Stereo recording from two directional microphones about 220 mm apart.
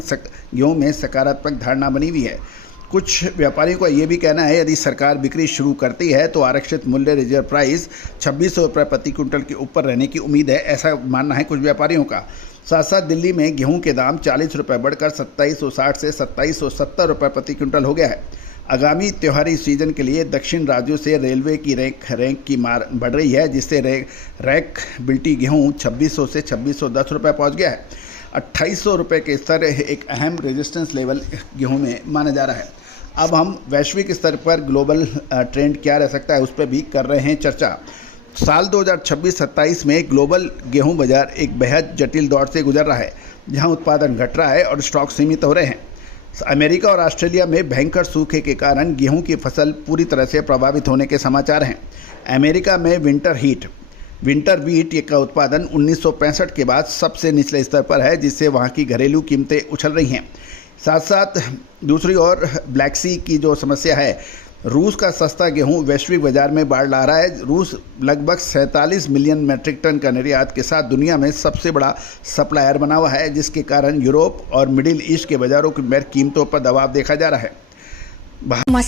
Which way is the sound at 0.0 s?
45° left (ahead or behind).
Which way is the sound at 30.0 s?
25° left (ahead or behind).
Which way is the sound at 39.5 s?
45° left (ahead or behind).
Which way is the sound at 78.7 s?
Centre (ahead or behind).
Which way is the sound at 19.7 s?
40° left (ahead or behind).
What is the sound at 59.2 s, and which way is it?
A man's voice, 40° left (ahead or behind).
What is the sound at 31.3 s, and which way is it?
A man's voice, 50° left (ahead or behind).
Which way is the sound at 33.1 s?
35° left (ahead or behind).